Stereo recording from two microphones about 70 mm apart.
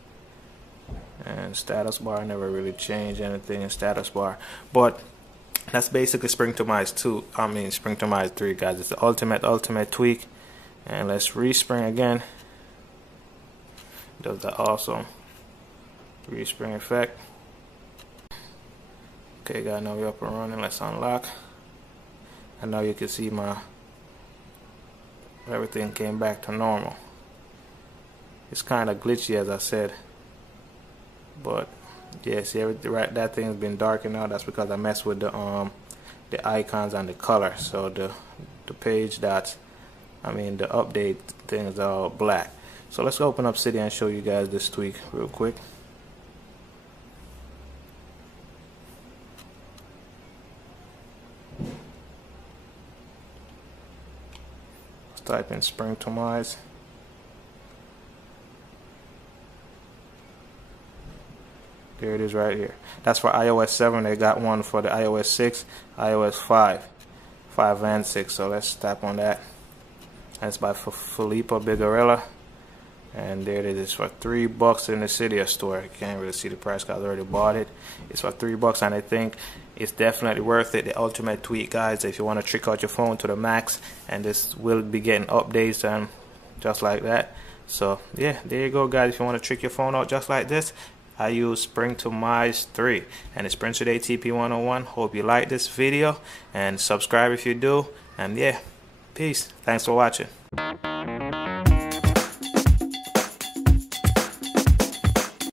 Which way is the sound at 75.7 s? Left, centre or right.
Centre.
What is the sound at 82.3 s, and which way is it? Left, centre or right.
Speech, right.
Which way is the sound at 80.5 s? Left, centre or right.
Centre.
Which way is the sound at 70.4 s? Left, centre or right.
Right.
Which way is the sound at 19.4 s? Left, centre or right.
Centre.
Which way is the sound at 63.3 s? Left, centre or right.
Right.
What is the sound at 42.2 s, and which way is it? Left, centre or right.
Speech, right.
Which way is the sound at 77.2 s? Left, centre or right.
Right.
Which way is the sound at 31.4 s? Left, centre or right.
Right.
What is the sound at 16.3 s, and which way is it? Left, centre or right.
Speech, right.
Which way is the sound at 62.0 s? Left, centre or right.
Right.